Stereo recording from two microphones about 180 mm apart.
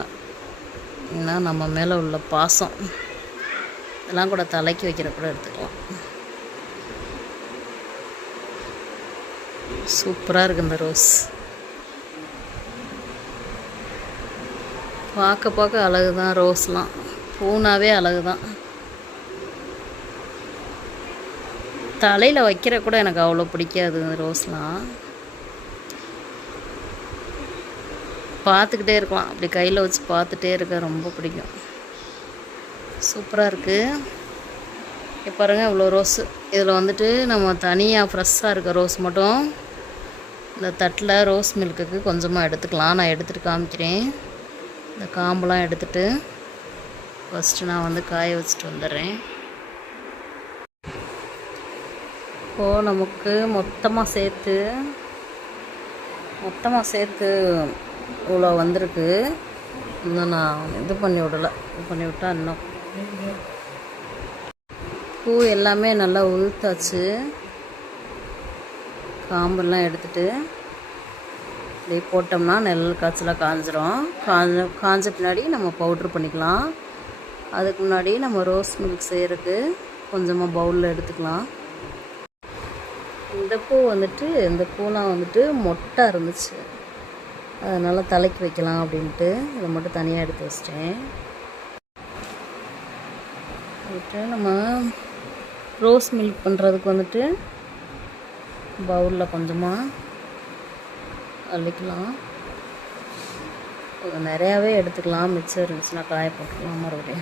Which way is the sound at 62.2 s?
5° right (ahead or behind).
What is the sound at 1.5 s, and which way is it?
Speech, 30° right (ahead or behind).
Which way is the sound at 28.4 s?
10° right (ahead or behind).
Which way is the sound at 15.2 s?
20° right (ahead or behind).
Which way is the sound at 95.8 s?
35° right (ahead or behind).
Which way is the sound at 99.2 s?
10° right (ahead or behind).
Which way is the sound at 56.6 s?
15° right (ahead or behind).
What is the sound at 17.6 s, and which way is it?
Speech, centre (ahead or behind).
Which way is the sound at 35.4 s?
10° right (ahead or behind).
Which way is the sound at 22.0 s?
5° right (ahead or behind).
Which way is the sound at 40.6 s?
10° right (ahead or behind).